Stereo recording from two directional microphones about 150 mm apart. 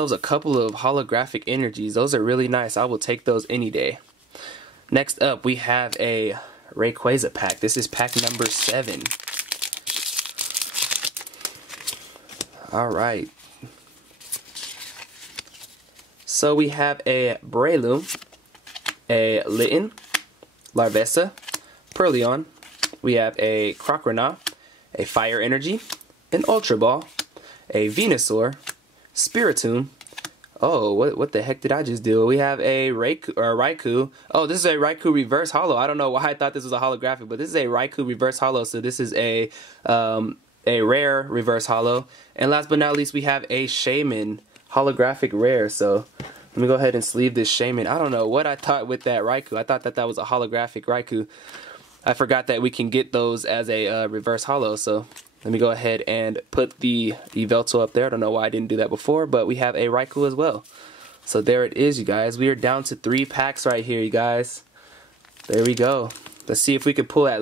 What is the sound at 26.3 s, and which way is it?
Speech, 35° right (ahead or behind).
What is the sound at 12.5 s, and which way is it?
Speech, 30° right (ahead or behind).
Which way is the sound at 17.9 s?
Centre (ahead or behind).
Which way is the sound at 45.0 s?
15° right (ahead or behind).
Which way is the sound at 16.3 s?
25° right (ahead or behind).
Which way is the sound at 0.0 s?
30° right (ahead or behind).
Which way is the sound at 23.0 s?
30° right (ahead or behind).